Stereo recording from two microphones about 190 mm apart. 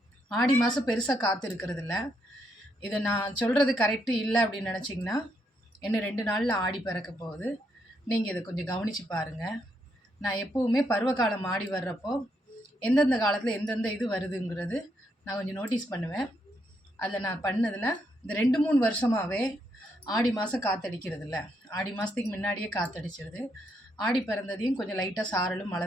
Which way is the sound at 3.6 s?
Centre (ahead or behind).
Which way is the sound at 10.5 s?
20° left (ahead or behind).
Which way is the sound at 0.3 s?
Centre (ahead or behind).